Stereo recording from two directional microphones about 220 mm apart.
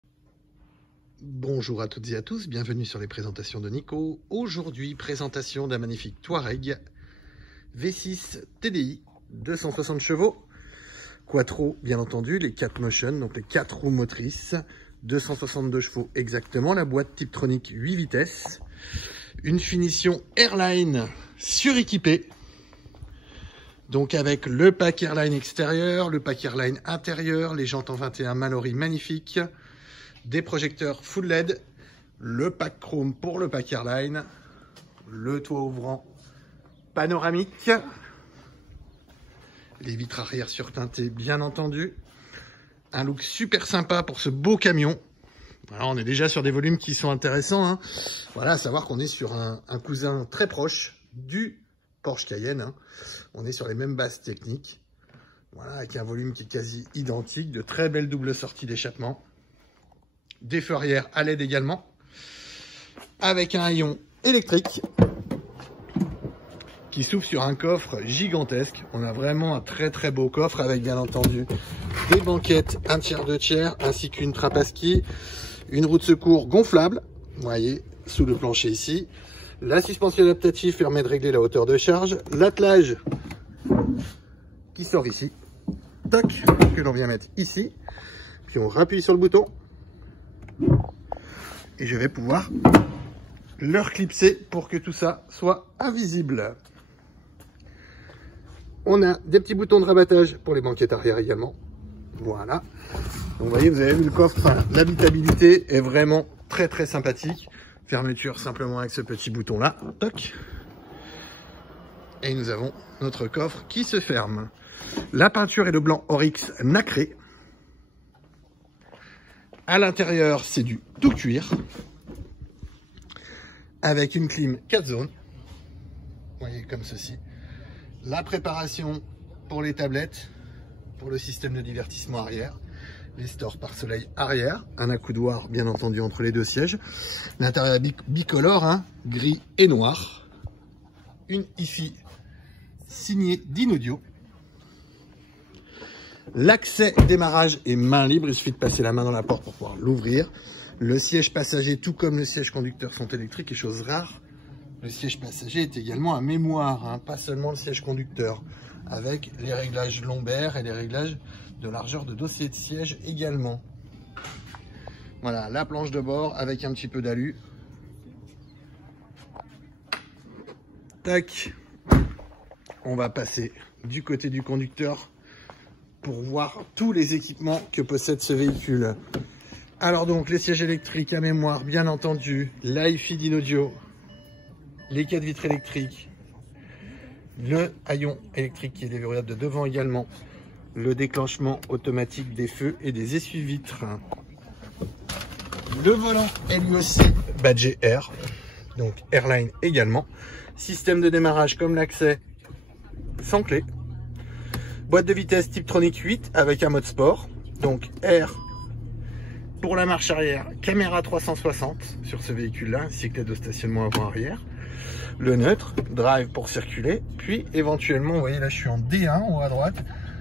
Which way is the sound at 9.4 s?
20° right (ahead or behind).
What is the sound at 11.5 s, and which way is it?
Speech, 20° right (ahead or behind).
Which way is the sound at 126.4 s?
Centre (ahead or behind).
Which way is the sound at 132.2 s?
5° right (ahead or behind).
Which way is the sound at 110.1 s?
5° left (ahead or behind).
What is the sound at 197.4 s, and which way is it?
A man's voice, 5° left (ahead or behind).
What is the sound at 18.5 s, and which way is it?
Speech, 5° right (ahead or behind).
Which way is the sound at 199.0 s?
10° right (ahead or behind).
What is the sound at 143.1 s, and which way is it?
Speech, centre (ahead or behind).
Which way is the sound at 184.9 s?
5° left (ahead or behind).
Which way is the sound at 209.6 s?
Centre (ahead or behind).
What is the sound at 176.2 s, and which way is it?
A man's voice, 10° left (ahead or behind).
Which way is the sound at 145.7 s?
20° left (ahead or behind).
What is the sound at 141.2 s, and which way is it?
Speech, 15° left (ahead or behind).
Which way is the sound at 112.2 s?
Centre (ahead or behind).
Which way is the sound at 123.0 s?
15° left (ahead or behind).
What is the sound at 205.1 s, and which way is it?
Speech, 10° right (ahead or behind).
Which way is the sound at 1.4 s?
Centre (ahead or behind).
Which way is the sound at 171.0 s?
Centre (ahead or behind).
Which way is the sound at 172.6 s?
5° left (ahead or behind).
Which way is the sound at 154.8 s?
5° left (ahead or behind).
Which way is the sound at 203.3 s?
10° right (ahead or behind).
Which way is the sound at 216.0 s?
10° right (ahead or behind).